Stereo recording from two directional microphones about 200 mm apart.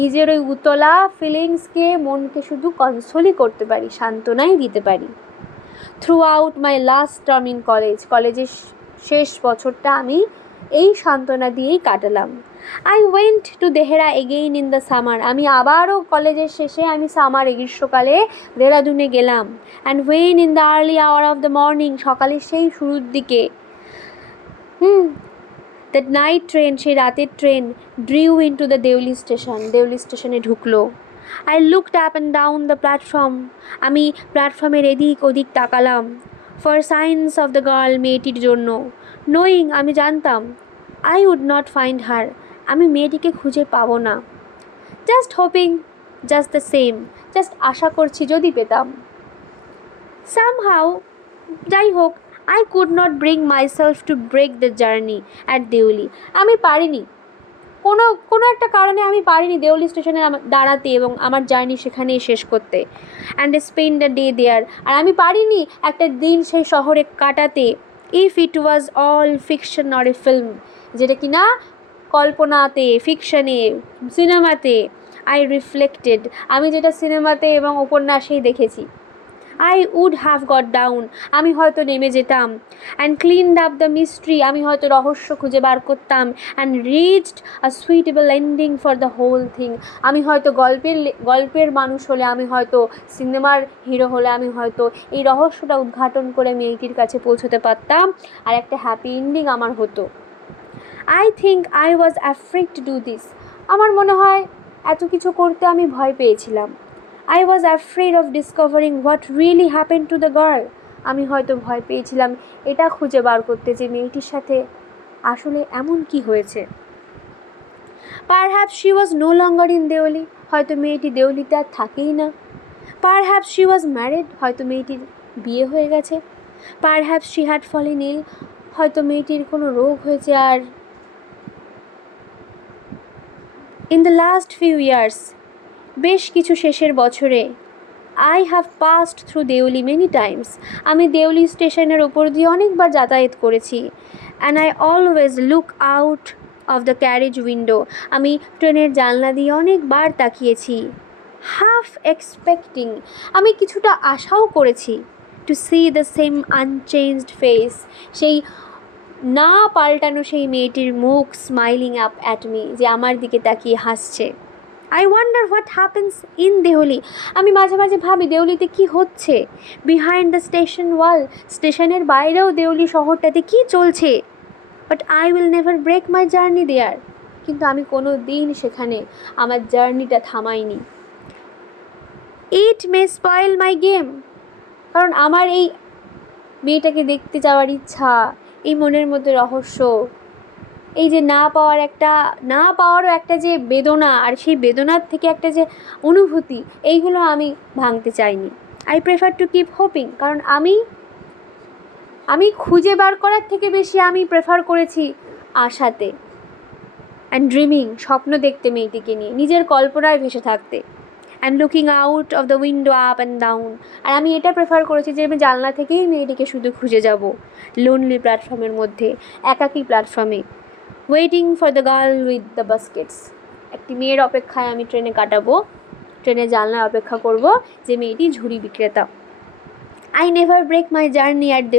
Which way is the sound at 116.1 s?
30° left (ahead or behind).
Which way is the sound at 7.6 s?
10° left (ahead or behind).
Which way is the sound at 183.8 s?
25° left (ahead or behind).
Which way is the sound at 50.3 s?
40° left (ahead or behind).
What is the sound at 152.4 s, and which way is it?
A woman's voice, 25° left (ahead or behind).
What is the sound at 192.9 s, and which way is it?
A woman's voice, 15° left (ahead or behind).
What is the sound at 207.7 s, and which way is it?
A woman's voice, 10° left (ahead or behind).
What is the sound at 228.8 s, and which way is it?
Speech, 45° left (ahead or behind).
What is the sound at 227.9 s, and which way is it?
A woman's voice, 30° left (ahead or behind).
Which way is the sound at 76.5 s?
20° left (ahead or behind).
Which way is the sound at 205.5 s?
25° left (ahead or behind).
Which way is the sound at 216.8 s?
40° left (ahead or behind).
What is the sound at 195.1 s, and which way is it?
A woman's voice, 25° left (ahead or behind).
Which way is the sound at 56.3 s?
20° left (ahead or behind).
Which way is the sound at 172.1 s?
10° left (ahead or behind).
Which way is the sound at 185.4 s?
25° left (ahead or behind).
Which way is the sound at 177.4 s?
15° left (ahead or behind).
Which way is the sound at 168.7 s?
40° left (ahead or behind).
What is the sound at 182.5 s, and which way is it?
A woman's voice, 40° left (ahead or behind).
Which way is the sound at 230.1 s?
40° left (ahead or behind).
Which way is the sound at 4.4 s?
25° left (ahead or behind).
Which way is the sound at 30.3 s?
30° left (ahead or behind).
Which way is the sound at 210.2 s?
25° left (ahead or behind).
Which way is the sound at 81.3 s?
15° left (ahead or behind).